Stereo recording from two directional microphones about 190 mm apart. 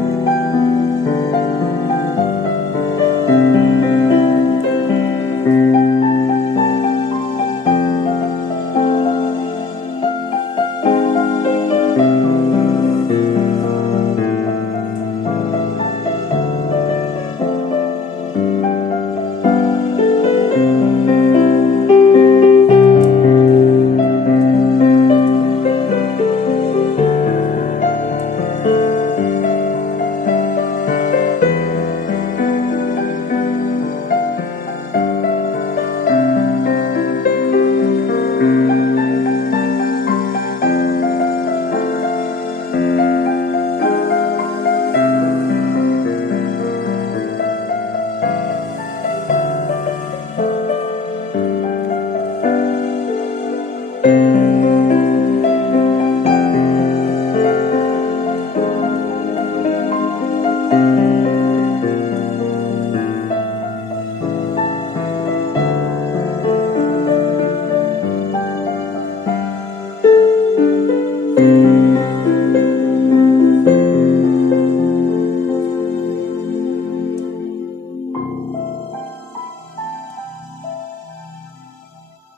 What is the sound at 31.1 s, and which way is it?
Music, 45° left (ahead or behind).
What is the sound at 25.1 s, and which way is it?
Music, 30° left (ahead or behind).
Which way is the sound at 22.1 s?
25° left (ahead or behind).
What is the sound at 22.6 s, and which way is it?
Music, 35° left (ahead or behind).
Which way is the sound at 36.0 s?
45° left (ahead or behind).